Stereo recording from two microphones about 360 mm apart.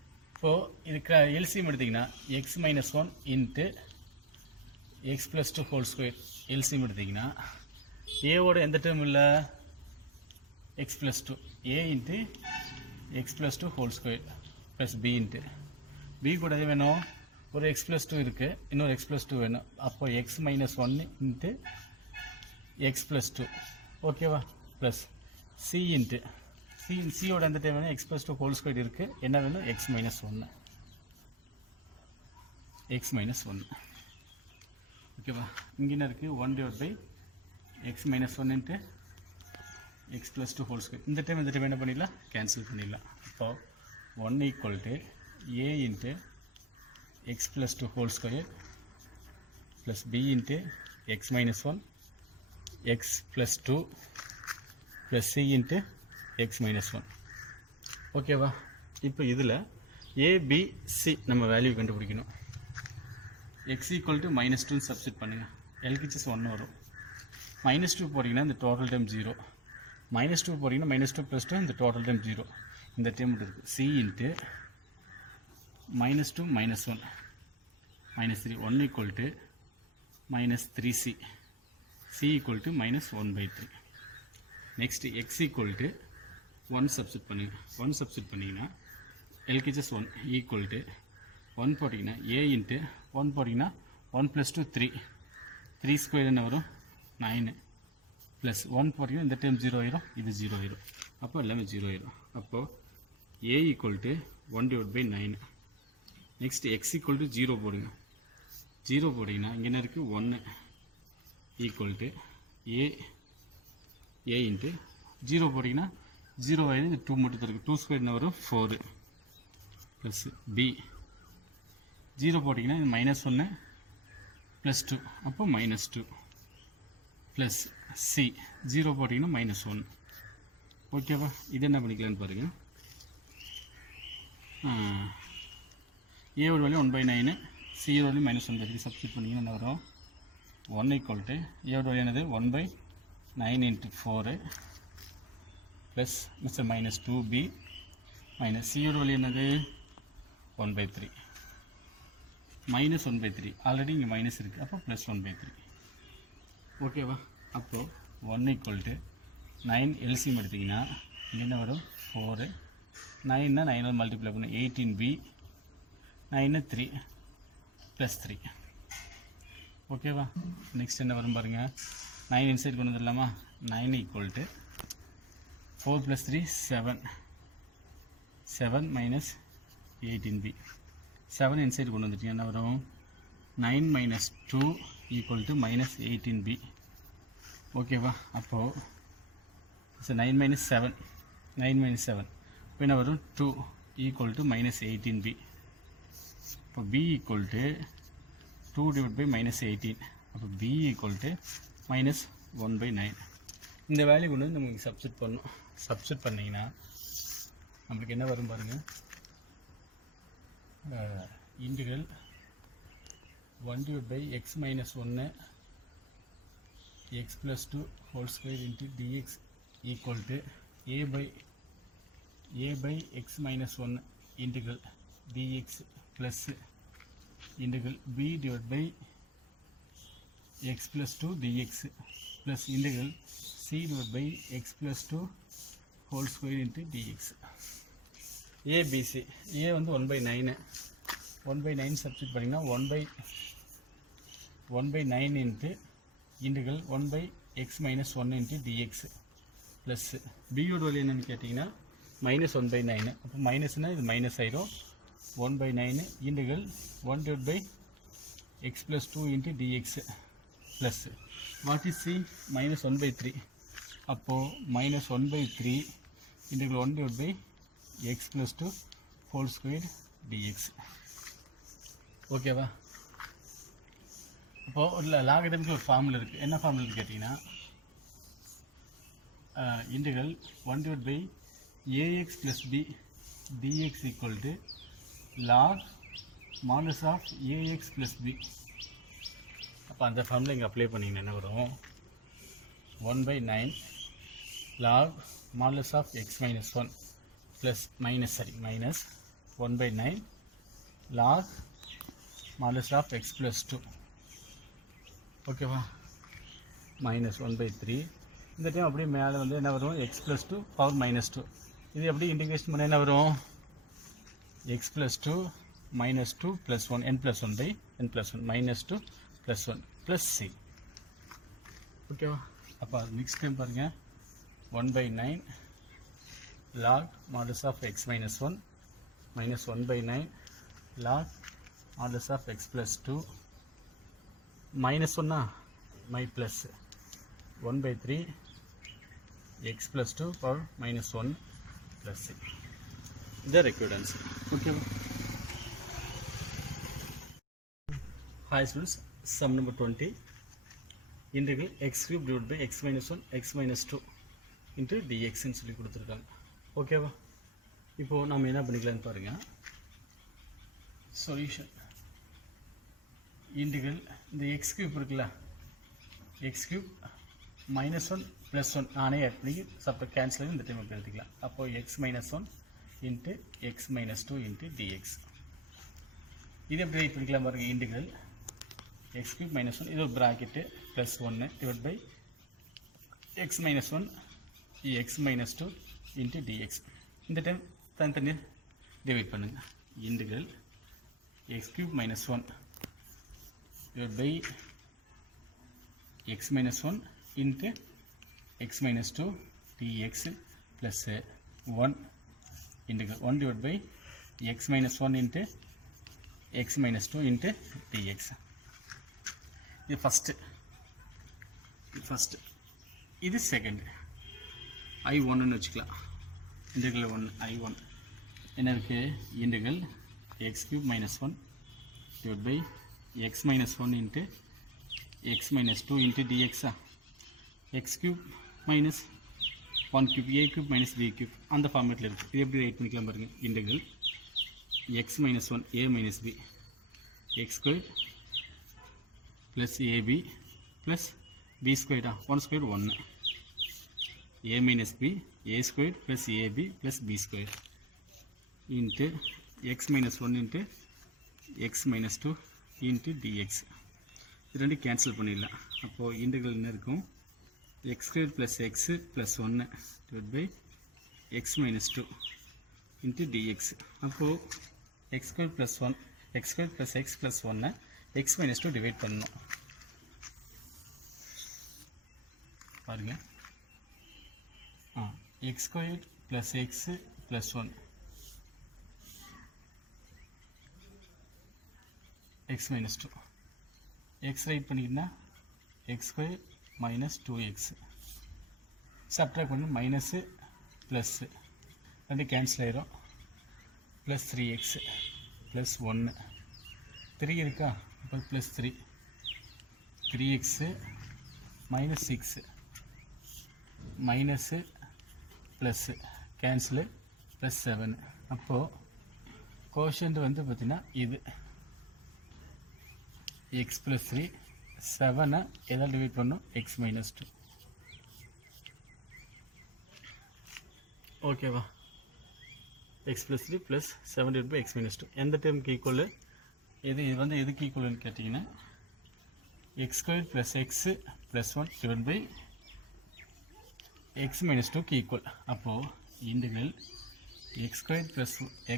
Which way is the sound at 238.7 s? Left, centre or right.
Right.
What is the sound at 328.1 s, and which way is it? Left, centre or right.
Speech, centre.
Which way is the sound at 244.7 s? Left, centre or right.
Right.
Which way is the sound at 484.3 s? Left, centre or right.
Right.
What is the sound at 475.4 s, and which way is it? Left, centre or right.
Speech, centre.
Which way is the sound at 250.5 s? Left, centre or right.
Right.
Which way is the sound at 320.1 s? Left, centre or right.
Centre.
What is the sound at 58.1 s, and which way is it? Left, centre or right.
A man's voice, right.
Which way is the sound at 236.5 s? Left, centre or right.
Centre.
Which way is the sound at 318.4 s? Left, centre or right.
Right.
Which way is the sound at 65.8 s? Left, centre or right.
Right.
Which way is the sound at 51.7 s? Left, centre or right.
Right.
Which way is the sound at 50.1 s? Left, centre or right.
Right.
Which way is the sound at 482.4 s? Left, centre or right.
Right.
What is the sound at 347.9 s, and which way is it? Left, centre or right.
Music, centre.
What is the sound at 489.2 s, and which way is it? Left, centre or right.
Speech, right.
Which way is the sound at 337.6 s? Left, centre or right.
Centre.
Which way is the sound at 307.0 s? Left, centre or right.
Centre.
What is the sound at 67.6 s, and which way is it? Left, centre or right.
Speech, right.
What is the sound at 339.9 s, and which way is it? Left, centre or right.
Speech, centre.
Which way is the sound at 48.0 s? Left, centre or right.
Right.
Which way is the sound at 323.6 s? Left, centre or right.
Right.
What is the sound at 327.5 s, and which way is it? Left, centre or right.
Speech, centre.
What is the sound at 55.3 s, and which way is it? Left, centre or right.
Speech, right.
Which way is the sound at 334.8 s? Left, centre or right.
Centre.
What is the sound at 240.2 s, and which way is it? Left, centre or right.
Speech, right.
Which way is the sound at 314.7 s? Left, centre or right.
Centre.